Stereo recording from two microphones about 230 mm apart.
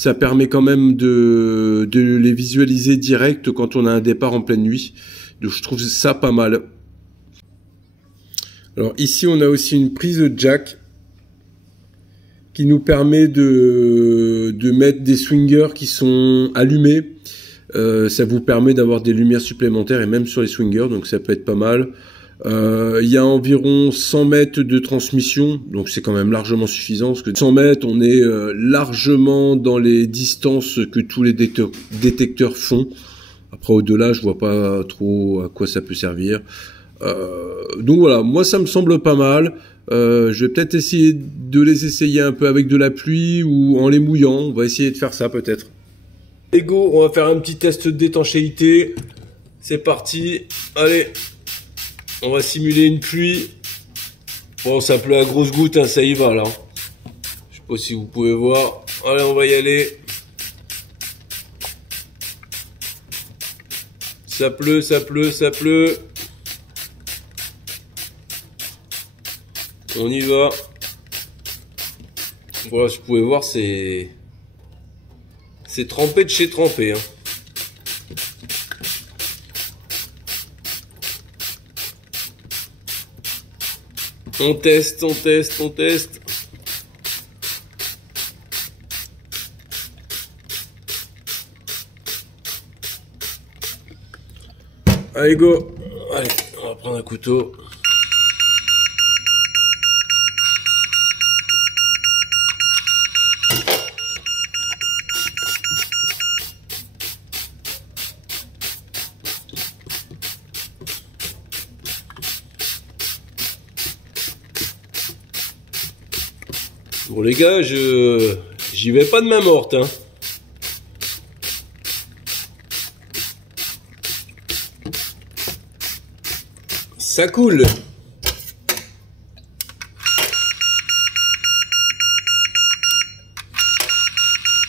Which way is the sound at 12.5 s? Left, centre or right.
Centre.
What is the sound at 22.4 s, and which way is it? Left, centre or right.
Mantra, centre.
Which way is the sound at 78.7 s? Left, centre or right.
Left.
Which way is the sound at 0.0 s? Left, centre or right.
Right.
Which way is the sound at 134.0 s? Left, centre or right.
Centre.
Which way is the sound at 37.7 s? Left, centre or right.
Right.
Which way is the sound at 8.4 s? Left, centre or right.
Right.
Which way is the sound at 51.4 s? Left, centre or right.
Left.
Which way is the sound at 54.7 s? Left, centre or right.
Left.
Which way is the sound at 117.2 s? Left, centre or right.
Left.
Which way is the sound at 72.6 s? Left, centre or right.
Left.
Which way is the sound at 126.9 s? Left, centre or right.
Left.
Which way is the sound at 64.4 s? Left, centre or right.
Left.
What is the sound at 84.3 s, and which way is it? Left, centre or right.
Speech, left.